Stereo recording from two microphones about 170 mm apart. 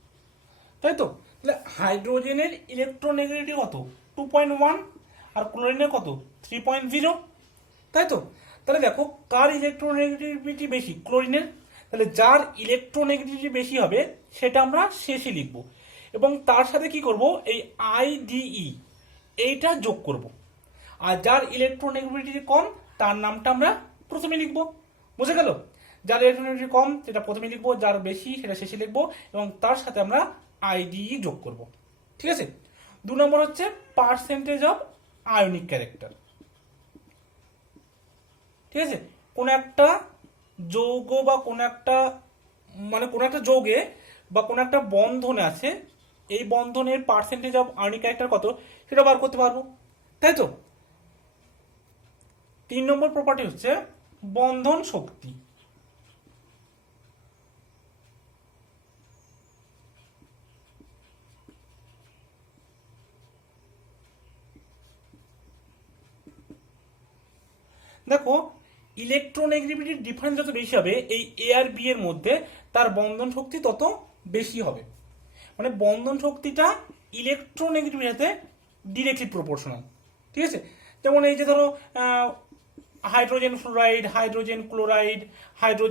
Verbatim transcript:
তাই তো? তাহলে হাইড্রোজেনের ইলেকট্রোনেগেটিভিটি কত? টু পয়েন্ট ওয়ান, আর ক্লোরিনের কত? Three point zero. তাই তো? তাহলে দেখো কার ইলেকট্রোনেগেটিভিটি বেশি? ক্লোরিনের। তাহলে যার ইলেকট্রোনেগেটিভিটি বেশি হবে সেটা আমরা শেষে লিখব, এবং তার সাথে কি করব? এই আইডিই এইটা যোগ করব, আর যার ইলেকট্রোনেগেটিভিটি কম তার নামটা আমরা প্রথমে লিখব। বুঝে গেল? যার ইলেকট্রোনেগেটিভিটি কম সেটা প্রথমে লিখব, যার বেশি সেটা শেষে লিখব, এবং তার সাথে আমরা আইডিই যোগ করব। ঠিক আছে? দু নম্বর হচ্ছে পার্সেন্টেজ অফ আয়নিক ক্যারেক্টার। ঠিক আছে? কোন একটা যৌগ বা কোন একটা মানে কোন একটা যৌগে বা কোন একটা বন্ধনে আছে, এই বন্ধনের পার্সেন্টেজ অফ আয়নিক ক্যারেক্টার কত সেটা বার করতে পারবো। তাই তো? তিন নম্বর প্রপার্টি হচ্ছে বন্ধন শক্তি। দেখো ইলেকট্রোনেগেটিভিটির ডিফারেন্স যত বেশি হবে এই এ আর বি এর মধ্যে, তার বন্ধন শক্তি তত বেশি হবে। মানে বন্ধন শক্তিটা ইলেকট্রোনেগেটিভিটির সাথে ডিরেক্টলি প্রপোর্শনাল। ঠিক আছে? যেমন এই যে ধরো hydrogen fluoride, hydrogen chloride, hydrogen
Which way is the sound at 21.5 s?
55° right (ahead or behind).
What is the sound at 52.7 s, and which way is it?
Speech, 55° right (ahead or behind).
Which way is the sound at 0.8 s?
55° right (ahead or behind).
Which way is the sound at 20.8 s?
60° right (ahead or behind).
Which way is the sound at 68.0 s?
50° right (ahead or behind).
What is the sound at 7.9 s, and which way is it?
Speech, 65° right (ahead or behind).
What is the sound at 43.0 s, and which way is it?
Speech, 65° right (ahead or behind).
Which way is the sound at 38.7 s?
50° right (ahead or behind).